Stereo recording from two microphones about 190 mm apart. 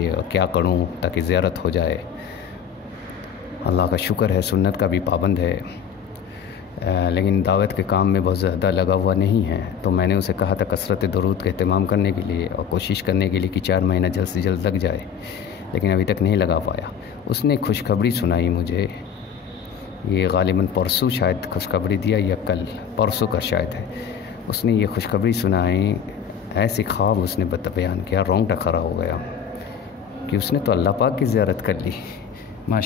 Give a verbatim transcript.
क्या करूं ताकि ज़ियारत हो जाए। अल्लाह का शुक्र है सुन्नत का भी पाबंद है, लेकिन दावत के काम में बहुत ज़्यादा लगा हुआ नहीं है। तो मैंने उसे कहा था कसरत दरूद का अहतमाम करने के लिए और कोशिश करने के लिए कि चार महीना जल्द से जल्द लग जाए, लेकिन अभी तक नहीं लगा पाया। उसने खुशखबरी सुनाई मुझे, ये गालिबन परसों शायद खुशखबरी दिया या कल, परसों का शायद है। उसने ये खुशखबरी सुनाई, ऐसे ख्वाब उसने बयान किया, रोंगटा खड़ा हो गया कि उसने तो अल्लाह पाक की ज़ियारत कर ली।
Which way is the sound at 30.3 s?
60° left (ahead or behind).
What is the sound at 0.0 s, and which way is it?
Speech, 65° left (ahead or behind).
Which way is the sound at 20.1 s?
60° left (ahead or behind).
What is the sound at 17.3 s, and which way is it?
Speech, 60° left (ahead or behind).